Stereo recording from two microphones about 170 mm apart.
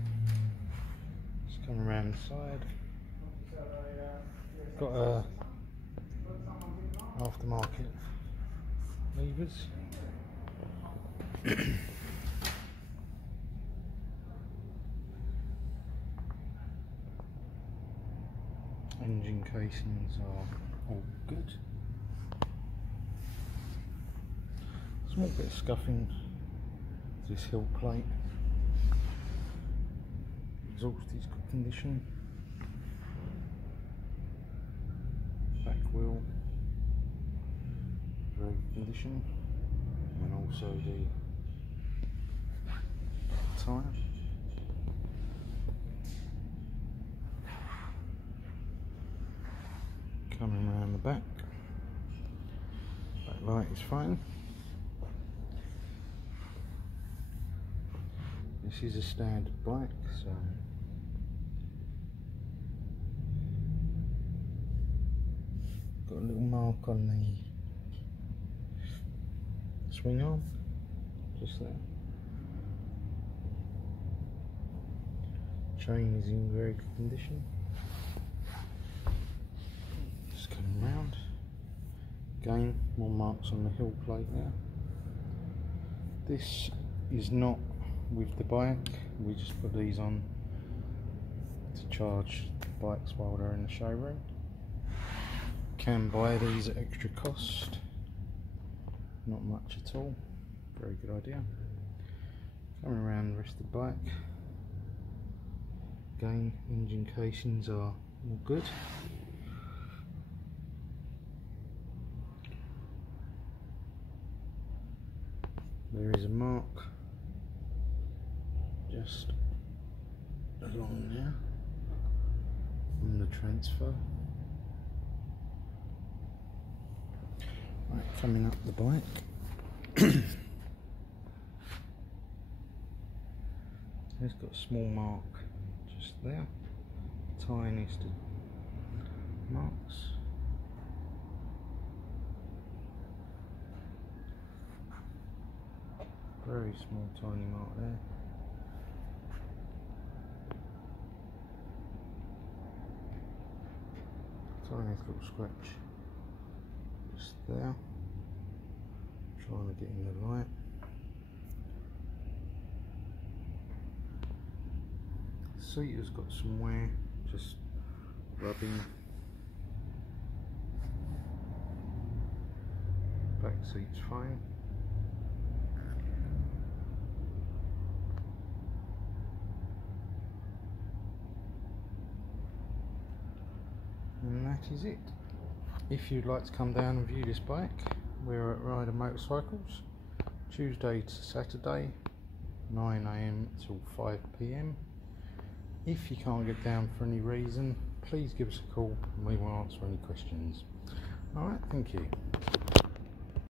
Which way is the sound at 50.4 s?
Centre (ahead or behind).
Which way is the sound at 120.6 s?
20° left (ahead or behind).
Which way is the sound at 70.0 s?
5° left (ahead or behind).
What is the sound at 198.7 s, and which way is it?
Speech, 5° left (ahead or behind).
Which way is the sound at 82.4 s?
Centre (ahead or behind).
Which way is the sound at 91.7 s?
5° left (ahead or behind).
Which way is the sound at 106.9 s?
10° right (ahead or behind).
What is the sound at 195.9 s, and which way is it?
Speech, centre (ahead or behind).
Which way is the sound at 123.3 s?
20° left (ahead or behind).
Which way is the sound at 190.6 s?
Centre (ahead or behind).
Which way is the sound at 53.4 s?
5° left (ahead or behind).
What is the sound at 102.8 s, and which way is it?
Speech, centre (ahead or behind).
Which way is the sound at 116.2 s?
Centre (ahead or behind).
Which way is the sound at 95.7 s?
10° left (ahead or behind).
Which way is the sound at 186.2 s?
Centre (ahead or behind).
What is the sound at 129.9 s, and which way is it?
Cough, centre (ahead or behind).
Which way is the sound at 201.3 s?
Centre (ahead or behind).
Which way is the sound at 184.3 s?
10° left (ahead or behind).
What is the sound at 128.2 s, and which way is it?
Speech, 30° left (ahead or behind).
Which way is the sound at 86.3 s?
5° left (ahead or behind).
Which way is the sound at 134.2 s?
10° right (ahead or behind).